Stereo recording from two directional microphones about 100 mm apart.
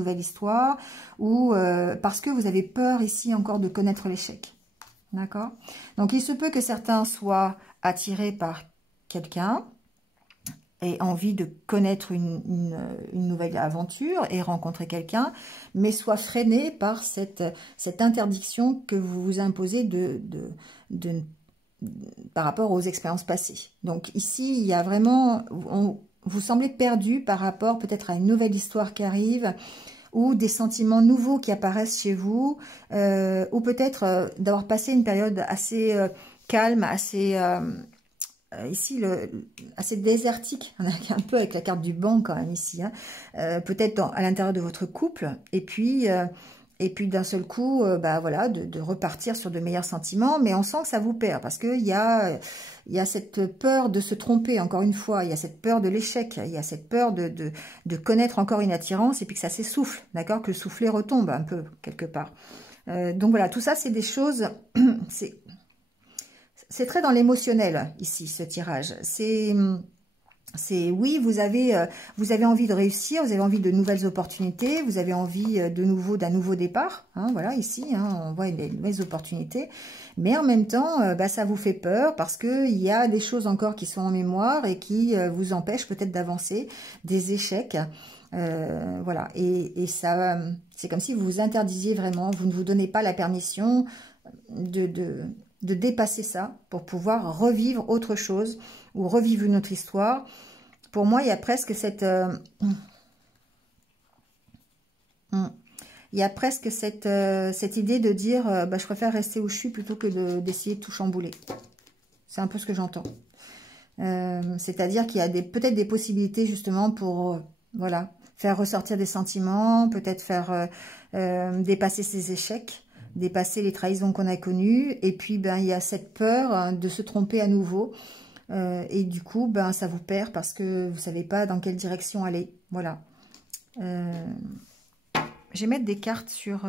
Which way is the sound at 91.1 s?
55° right (ahead or behind).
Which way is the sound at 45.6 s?
25° right (ahead or behind).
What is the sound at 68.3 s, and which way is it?
A woman's voice, 30° right (ahead or behind).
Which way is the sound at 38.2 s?
20° right (ahead or behind).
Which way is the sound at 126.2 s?
45° right (ahead or behind).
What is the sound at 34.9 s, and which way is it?
Speech, 25° right (ahead or behind).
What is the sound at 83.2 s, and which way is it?
A woman's voice, 55° right (ahead or behind).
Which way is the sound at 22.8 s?
35° right (ahead or behind).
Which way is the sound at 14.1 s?
15° right (ahead or behind).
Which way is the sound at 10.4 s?
5° right (ahead or behind).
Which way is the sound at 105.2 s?
35° right (ahead or behind).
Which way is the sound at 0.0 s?
35° right (ahead or behind).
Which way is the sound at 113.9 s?
35° right (ahead or behind).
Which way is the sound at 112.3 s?
40° right (ahead or behind).